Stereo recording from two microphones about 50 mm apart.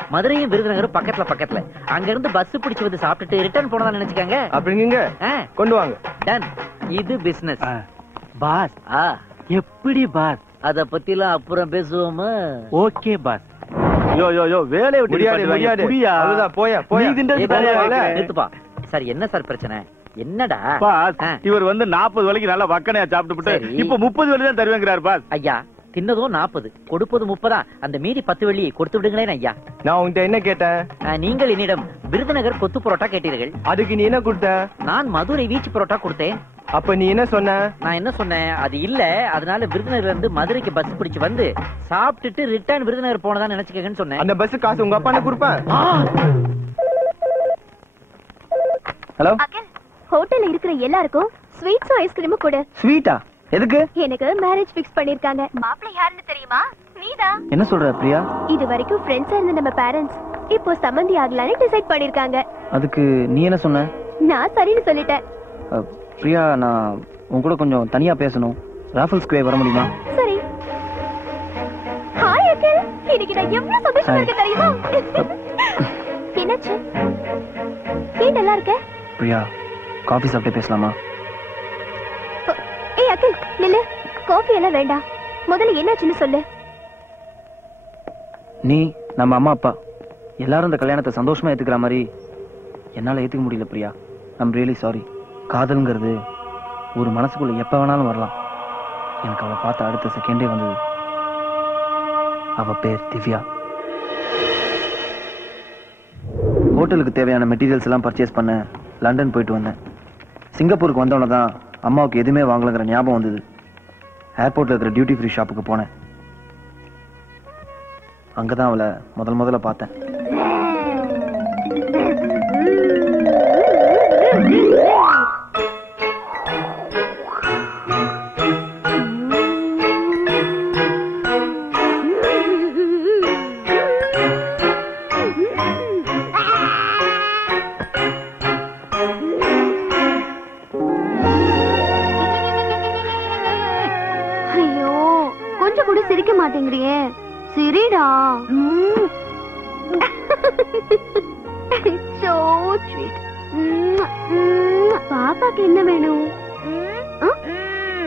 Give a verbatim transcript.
மதுரையும் விருதுநகரும் பக்கத்துல பக்கத்துல. அங்க இருந்து பஸ் பிடிச்சு வந்து சாப்பிட்டுட்டு ரிட்டர்ன் போனதா நினைச்சுக்காங்க. அப்படிங்க கொண்டு வாங்க. டன். இது பிசினஸ். பாஸ் எப்படி பாஸ்? அத பத்தி எல்லாம் அப்புறம் பேசுவோமா? Okay pass. யோ யோ யோ வேலைய விட்டு முடியாது முடியாது. அதுதான் போயா போயா. நீ திண்டது வேலையில நிறுத்துப்பா. சார் என்ன சார் பிரச்சனை? என்னடா பாஸ்? இவர் வந்து நாற்பது வரைக்கும் நல்லா வக்கனையா சாப்பிட்டு இப்ப முப்பது வெள்ளி தான் தருவேங்கிறார் பாஸ். ஐயா தின்னதும் நாற்பது, கொடுப்பது முப்பதா? அந்த மீறி பத்து வெள்ளி கொடுத்து விடுங்களேன் ஐயா. நான் உங்ககிட்ட என்ன கேட்டேன்? நீங்கள் என்னிடம் விருதுநகர் கொத்து பரோட்டா கேட்டீர்கள். அதுக்கு நீ என்ன கொடுத்த? நான் மதுரை வீச்சு பரோட்டா கொடுத்தேன். அப்ப நீ என்ன சொன்ன? நான் என்ன சொன்னேன்? அது இல்ல, அதனால விருதுநகர்ல இருந்து மதுரைக்கு பஸ் பிடிச்சு வந்து சாப்பிட்டுட்டு ரிட்டர்ன் விருதுநகர் போனதான் நினைச்சுக்கன்னு சொன்னேன். அந்த பஸ் காசு உங்க அப்பா கொடுப்பேன். ஹலோ, ஹோட்டல்ல இருக்கிற எல்லாருக்கும் ஸ்வீட்ஸும் ஐஸ்கிரீமும் கொடு. ஸ்வீட்டா? எதுக்கு? எனக்கு மேரேஜ் ஃபிக்ஸ் பண்ணிருக்காங்க. மாப்பிள்ளை யாருன்னு தெரியுமா? நீதான். என்ன சொல்ற பிரியா? இது வரைக்கும் ஃப்ரெண்ட்ஸா இருந்த நம்ம பேரண்ட்ஸ் இப்போ சம்பந்தி ஆகலான்னு டிசைட் பண்ணிருக்காங்க. அதுக்கு நீ என்ன சொன்ன? நான் சரின்னு சொல்லிட்டேன். பிரியா, நான் உன் கூட கொஞ்சம் தனியா பேசணும். ராஃபல் ஸ்கொயர் வர முடியுமா? சரி. ஹாய் அங்கிள், இன்னைக்கு நான் எவ்வளவு சந்தோஷமா இருக்கேன் தெரியுமா? என்னாச்சு? ஏன் நல்லா இருக்க? பிரியா, காபி சாப்பிட்டு பேசலாமா? ஏய் அங்கிள், நில்லு. காபி எல்லாம் வேண்டாம். முதல்ல என்னாச்சுன்னு சொல்லு. நீ, நம்ம அம்மா அப்பா எல்லாரும் இந்த கல்யாணத்தை சந்தோஷமா ஏத்துக்கிற மாதிரி என்னால ஏத்துக்க முடியல பிரியா. I'm really sorry. காதல்ங்கிறது ஒரு மனசுக்குள்ள எப்ப வேணாலும் வரலாம். எனக்கு அவளை பார்த்த அடுத்த செகண்டே வந்தது. அவ பேர் திவ்யா. ஹோட்டலுக்கு தேவையான மெட்டீரியல்ஸ் எல்லாம் பர்ச்சேஸ் பண்ண லண்டன் போயிட்டு வந்தேன். சிங்கப்பூருக்கு வந்தவன தான் அம்மாவுக்கு எதுவுமே வாங்கலங்கிற ஞாபகம் வந்தது. ஏர்போர்ட்ல இருக்கிற டியூட்டி ஃப்ரீ ஷாப்புக்கு போனேன். அங்கதான் அவளை முதல் முதல்ல பார்த்தேன். சிரிக்க மாட்டேங்கிறியே, சிரிடா. So sweet. பாப்பாக்கு என்ன வேணும்?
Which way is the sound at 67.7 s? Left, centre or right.
Right.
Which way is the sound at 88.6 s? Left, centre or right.
Right.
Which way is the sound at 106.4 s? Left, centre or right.
Right.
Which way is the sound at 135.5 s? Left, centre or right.
Right.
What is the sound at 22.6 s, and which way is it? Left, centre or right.
A man's voice, right.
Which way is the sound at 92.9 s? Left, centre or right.
Right.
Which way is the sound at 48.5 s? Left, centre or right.
Right.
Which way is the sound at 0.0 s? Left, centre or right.
Right.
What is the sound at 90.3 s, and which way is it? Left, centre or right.
Speech, right.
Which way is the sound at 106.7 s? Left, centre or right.
Right.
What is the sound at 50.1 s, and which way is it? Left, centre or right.
A man's voice, right.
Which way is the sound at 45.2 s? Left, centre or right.
Right.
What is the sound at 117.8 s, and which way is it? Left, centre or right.
Music, right.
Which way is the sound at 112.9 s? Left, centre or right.
Right.